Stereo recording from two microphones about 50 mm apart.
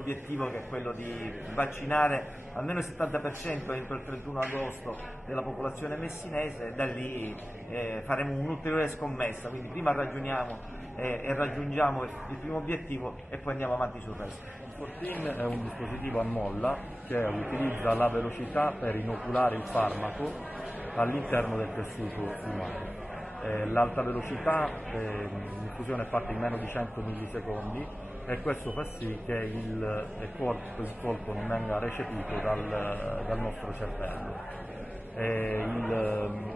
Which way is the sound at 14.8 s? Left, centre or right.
Left.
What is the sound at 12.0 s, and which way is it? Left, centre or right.
A man's voice, left.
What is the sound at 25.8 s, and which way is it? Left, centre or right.
A man's voice, left.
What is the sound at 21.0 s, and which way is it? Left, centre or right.
A man's voice, left.